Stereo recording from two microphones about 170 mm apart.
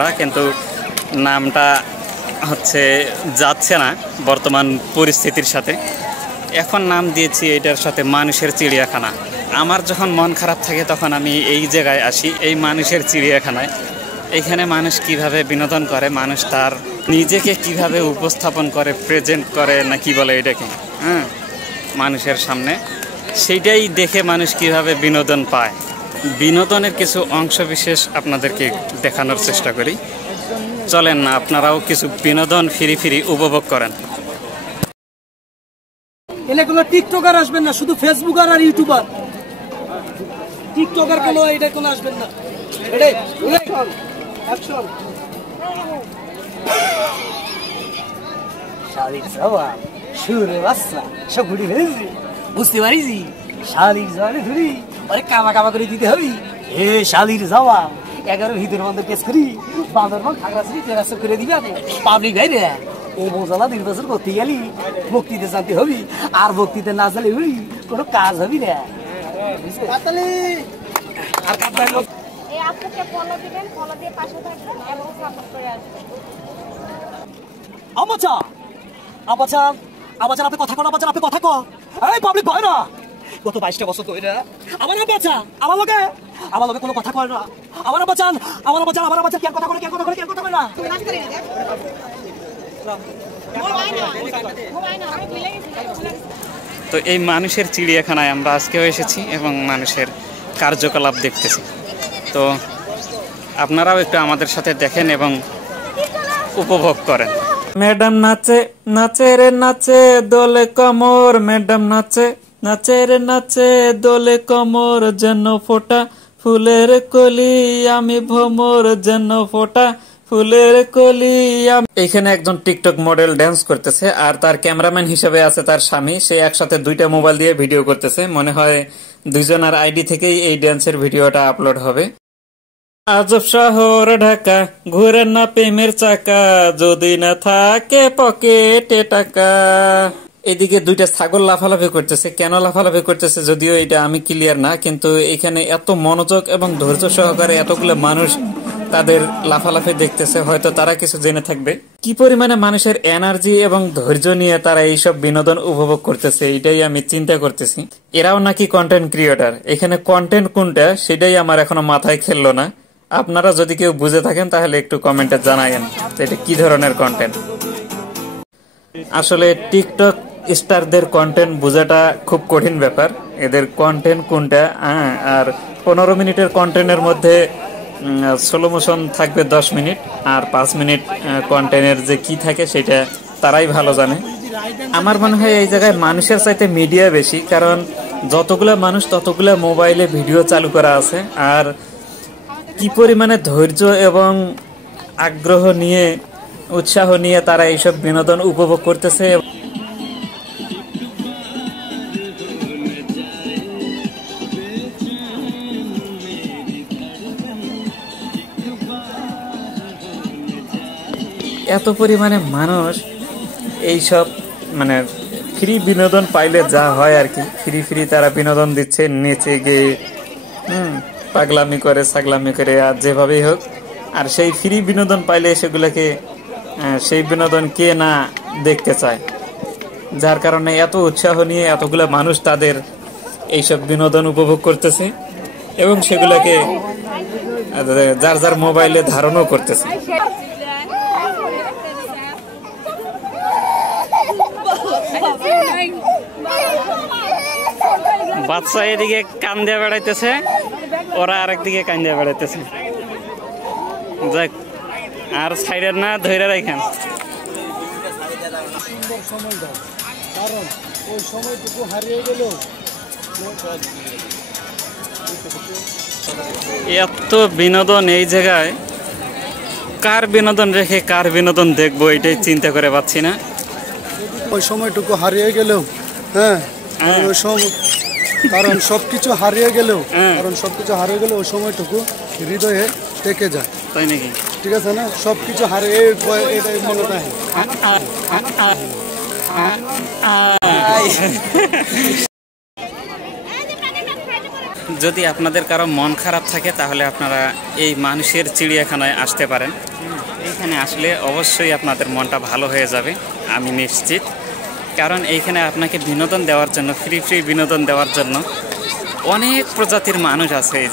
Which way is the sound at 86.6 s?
Centre (ahead or behind).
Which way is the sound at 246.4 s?
15° right (ahead or behind).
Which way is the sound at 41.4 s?
55° right (ahead or behind).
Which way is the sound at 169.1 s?
20° left (ahead or behind).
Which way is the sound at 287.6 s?
25° left (ahead or behind).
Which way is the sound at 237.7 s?
30° left (ahead or behind).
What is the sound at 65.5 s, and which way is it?
A woman's voice, 15° right (ahead or behind).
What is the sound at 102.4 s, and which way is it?
Speech, 10° left (ahead or behind).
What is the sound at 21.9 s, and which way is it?
Speech, 5° left (ahead or behind).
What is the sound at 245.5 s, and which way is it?
Speech, 45° right (ahead or behind).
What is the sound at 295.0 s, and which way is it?
Speech, 10° left (ahead or behind).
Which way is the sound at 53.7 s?
20° right (ahead or behind).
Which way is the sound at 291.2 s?
55° left (ahead or behind).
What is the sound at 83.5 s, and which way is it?
Speech, 55° right (ahead or behind).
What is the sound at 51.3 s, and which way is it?
A woman's voice, 20° right (ahead or behind).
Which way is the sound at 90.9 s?
65° right (ahead or behind).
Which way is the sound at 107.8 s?
15° left (ahead or behind).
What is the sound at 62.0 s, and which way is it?
Speech, 35° right (ahead or behind).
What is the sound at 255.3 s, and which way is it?
A man's voice, 5° right (ahead or behind).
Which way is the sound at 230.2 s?
20° left (ahead or behind).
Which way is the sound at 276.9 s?
30° left (ahead or behind).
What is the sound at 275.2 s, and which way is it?
Speech, 15° right (ahead or behind).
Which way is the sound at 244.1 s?
20° right (ahead or behind).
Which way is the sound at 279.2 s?
15° right (ahead or behind).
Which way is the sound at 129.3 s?
30° left (ahead or behind).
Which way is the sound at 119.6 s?
35° left (ahead or behind).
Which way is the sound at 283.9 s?
30° left (ahead or behind).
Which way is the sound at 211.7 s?
20° left (ahead or behind).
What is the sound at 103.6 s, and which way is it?
Speech, 10° left (ahead or behind).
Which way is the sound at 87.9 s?
25° right (ahead or behind).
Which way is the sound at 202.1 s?
55° right (ahead or behind).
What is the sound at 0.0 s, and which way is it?
Speech, 10° left (ahead or behind).